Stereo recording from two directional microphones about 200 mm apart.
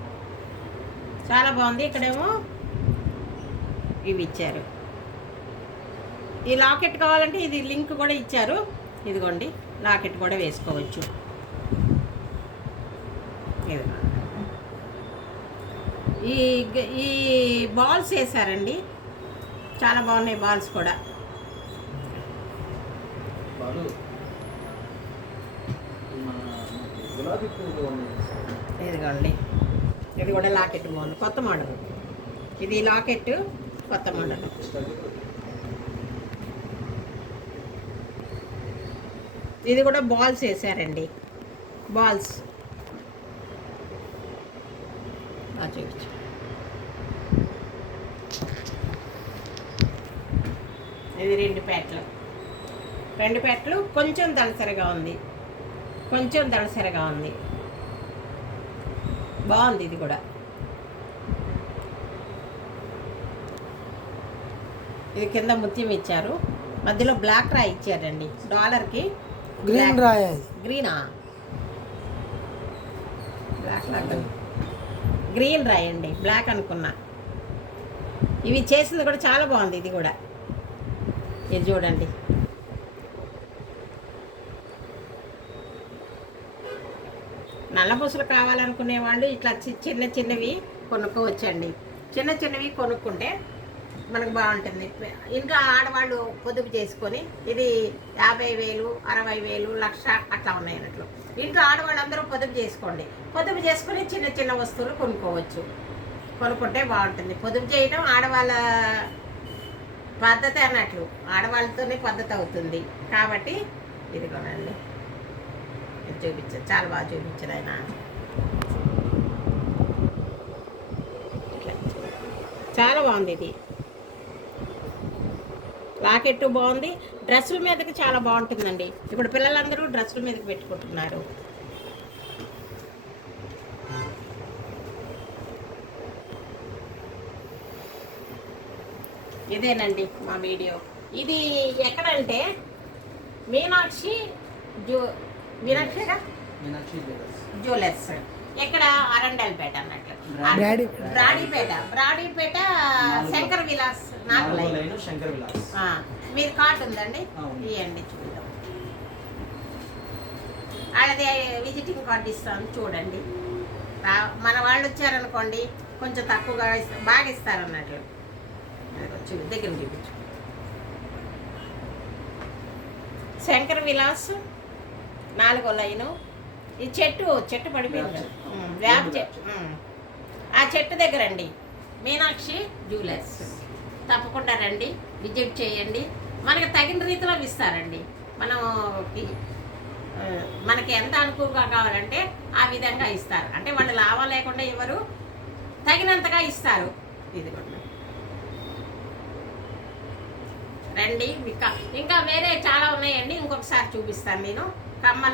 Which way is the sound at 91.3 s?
20° left (ahead or behind).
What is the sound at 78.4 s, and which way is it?
A woman's voice, 35° left (ahead or behind).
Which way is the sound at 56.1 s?
40° left (ahead or behind).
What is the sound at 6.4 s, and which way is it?
Speech, 30° left (ahead or behind).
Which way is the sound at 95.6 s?
15° left (ahead or behind).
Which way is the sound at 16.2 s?
40° left (ahead or behind).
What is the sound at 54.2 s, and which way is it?
A woman's voice, 35° left (ahead or behind).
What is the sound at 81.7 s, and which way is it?
A woman's voice, 25° left (ahead or behind).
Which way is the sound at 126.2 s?
30° left (ahead or behind).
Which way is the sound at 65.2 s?
30° left (ahead or behind).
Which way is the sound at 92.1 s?
10° left (ahead or behind).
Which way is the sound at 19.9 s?
40° left (ahead or behind).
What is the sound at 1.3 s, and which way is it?
Speech, 30° left (ahead or behind).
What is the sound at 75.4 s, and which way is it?
A woman's voice, 35° left (ahead or behind).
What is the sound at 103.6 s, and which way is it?
A woman's voice, 15° left (ahead or behind).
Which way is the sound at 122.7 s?
30° left (ahead or behind).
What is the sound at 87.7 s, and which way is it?
A woman's voice, 30° left (ahead or behind).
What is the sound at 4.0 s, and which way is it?
Speech, 35° left (ahead or behind).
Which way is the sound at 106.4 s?
15° left (ahead or behind).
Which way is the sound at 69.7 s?
5° left (ahead or behind).